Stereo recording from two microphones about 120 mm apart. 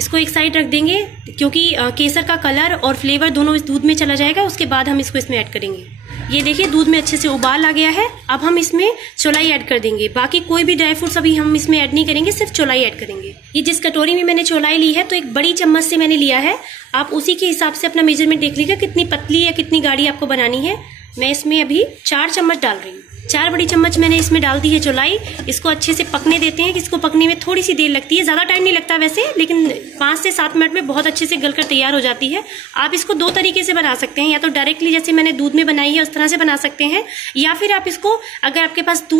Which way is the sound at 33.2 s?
60° left (ahead or behind).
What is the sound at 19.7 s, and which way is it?
A woman's voice, 60° left (ahead or behind).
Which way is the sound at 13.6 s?
65° left (ahead or behind).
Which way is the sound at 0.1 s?
55° left (ahead or behind).